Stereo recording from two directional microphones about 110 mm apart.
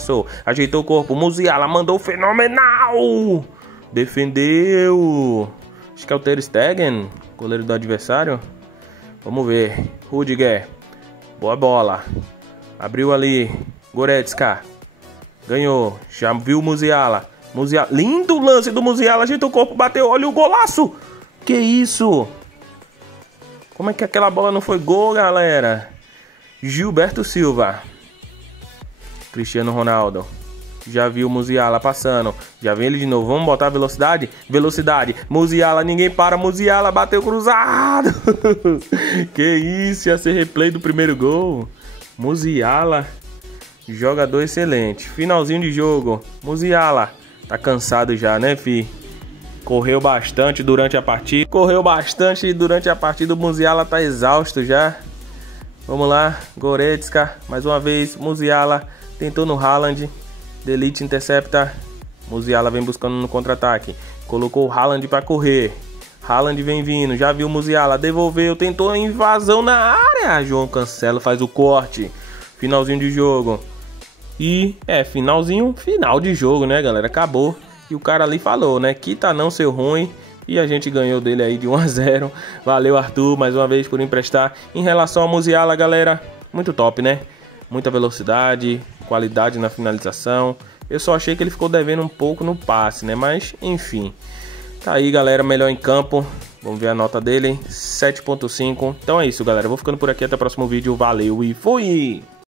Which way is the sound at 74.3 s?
55° right (ahead or behind).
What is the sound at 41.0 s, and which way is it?
Speech, 45° right (ahead or behind).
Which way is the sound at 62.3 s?
25° right (ahead or behind).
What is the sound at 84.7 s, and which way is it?
Speech, 40° right (ahead or behind).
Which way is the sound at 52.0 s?
35° right (ahead or behind).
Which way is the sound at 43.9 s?
25° right (ahead or behind).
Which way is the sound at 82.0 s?
45° right (ahead or behind).